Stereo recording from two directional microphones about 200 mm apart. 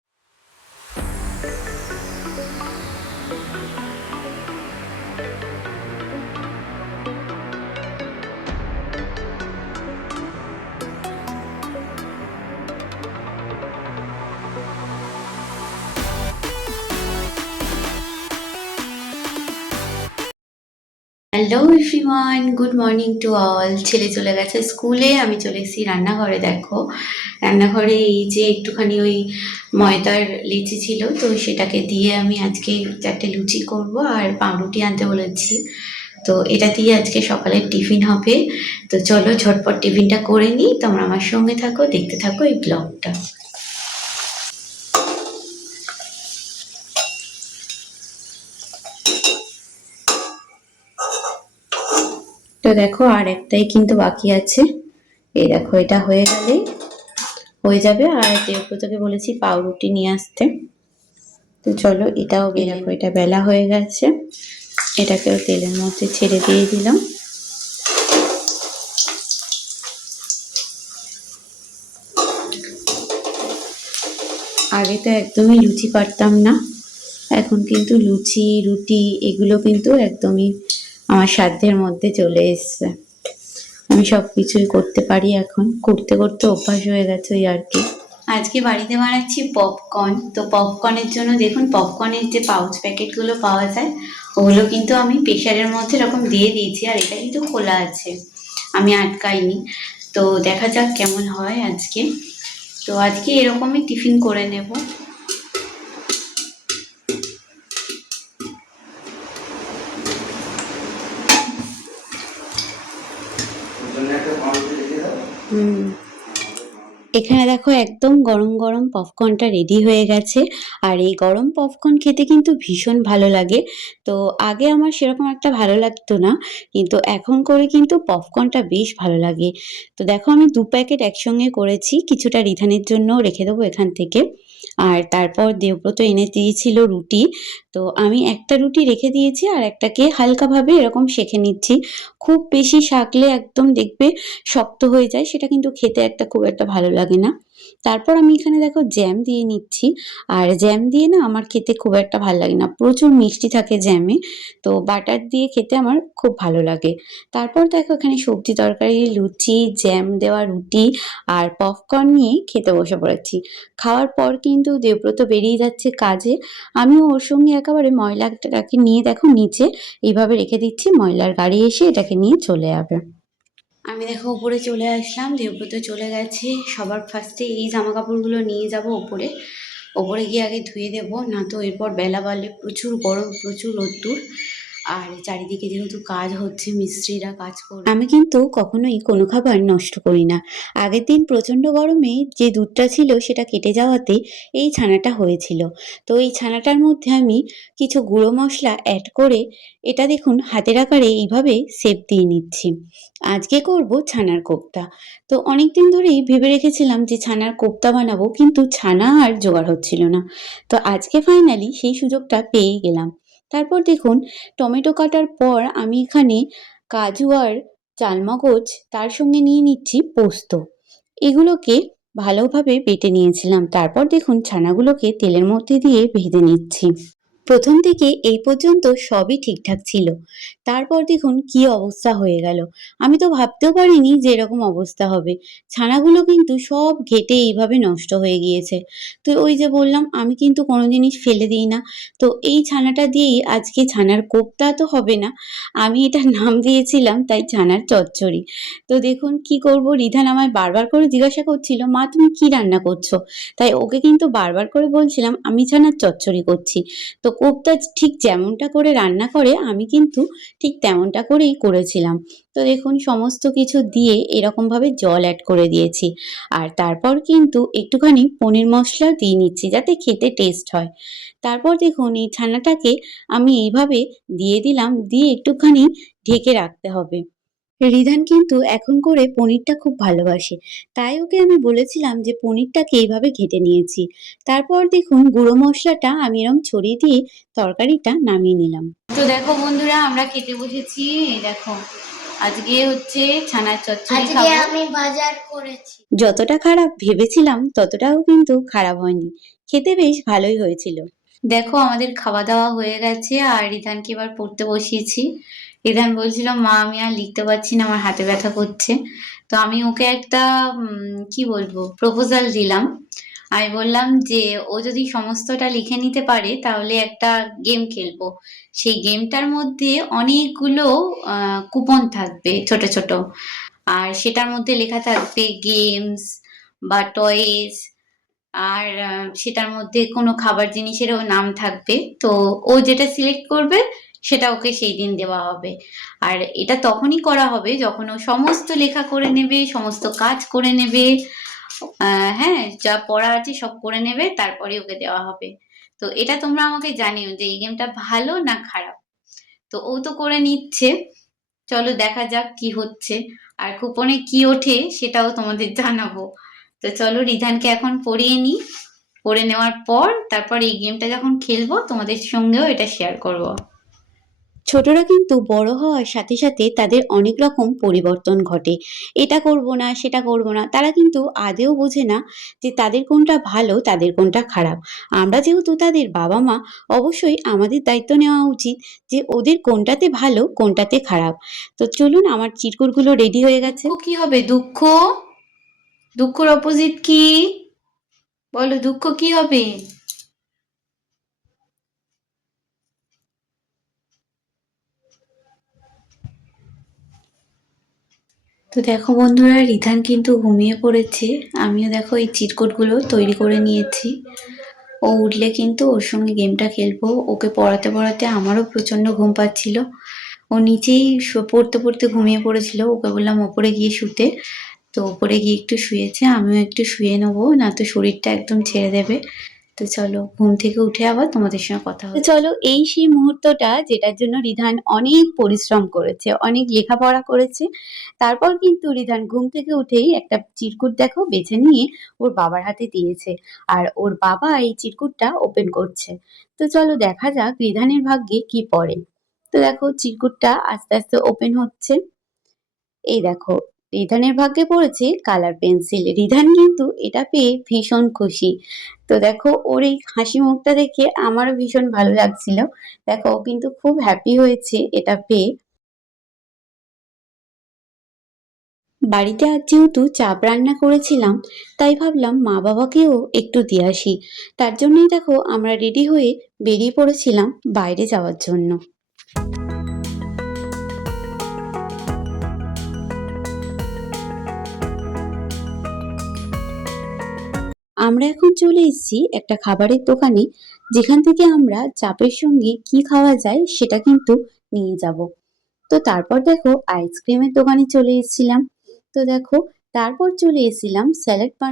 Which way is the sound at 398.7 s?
5° left (ahead or behind).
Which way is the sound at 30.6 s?
5° left (ahead or behind).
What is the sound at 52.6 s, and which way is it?
Speech, 5° right (ahead or behind).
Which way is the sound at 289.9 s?
10° left (ahead or behind).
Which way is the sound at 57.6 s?
10° left (ahead or behind).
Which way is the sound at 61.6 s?
Centre (ahead or behind).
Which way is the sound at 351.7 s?
10° left (ahead or behind).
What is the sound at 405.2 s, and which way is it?
Speech, 5° left (ahead or behind).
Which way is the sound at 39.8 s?
5° left (ahead or behind).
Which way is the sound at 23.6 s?
5° left (ahead or behind).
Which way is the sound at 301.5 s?
10° left (ahead or behind).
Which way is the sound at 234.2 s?
30° right (ahead or behind).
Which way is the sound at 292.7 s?
15° left (ahead or behind).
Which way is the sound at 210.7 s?
30° right (ahead or behind).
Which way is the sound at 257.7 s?
25° right (ahead or behind).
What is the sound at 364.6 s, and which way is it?
Speech, 30° right (ahead or behind).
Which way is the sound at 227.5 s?
35° right (ahead or behind).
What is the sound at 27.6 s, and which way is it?
Speech, 5° left (ahead or behind).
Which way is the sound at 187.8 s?
40° right (ahead or behind).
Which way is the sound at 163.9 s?
25° right (ahead or behind).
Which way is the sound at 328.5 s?
15° left (ahead or behind).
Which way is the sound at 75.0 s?
Centre (ahead or behind).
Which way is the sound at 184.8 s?
Centre (ahead or behind).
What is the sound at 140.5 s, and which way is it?
Speech, 30° right (ahead or behind).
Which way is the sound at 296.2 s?
30° right (ahead or behind).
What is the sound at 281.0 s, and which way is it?
Speech, 35° right (ahead or behind).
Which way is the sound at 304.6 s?
10° left (ahead or behind).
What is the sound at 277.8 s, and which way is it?
Speech, 45° right (ahead or behind).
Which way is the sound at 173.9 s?
Centre (ahead or behind).